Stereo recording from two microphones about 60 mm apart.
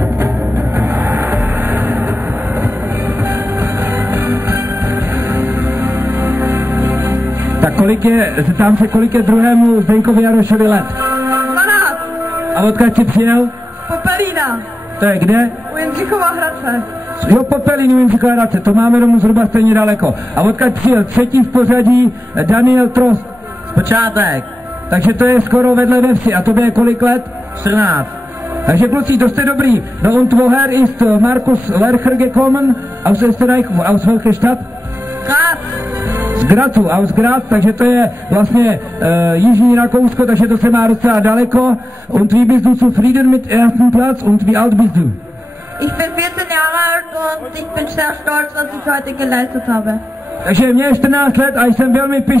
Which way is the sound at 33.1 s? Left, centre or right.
Right.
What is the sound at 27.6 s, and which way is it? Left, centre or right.
A man's voice, right.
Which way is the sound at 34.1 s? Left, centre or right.
Right.